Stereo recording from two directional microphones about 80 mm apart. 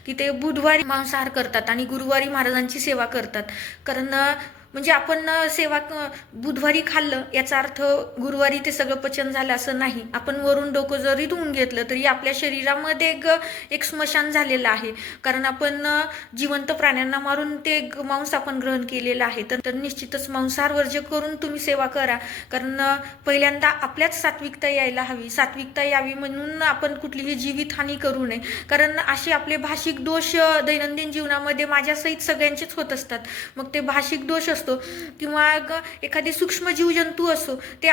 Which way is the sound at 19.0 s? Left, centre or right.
Right.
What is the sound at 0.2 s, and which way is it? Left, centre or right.
A woman's voice, right.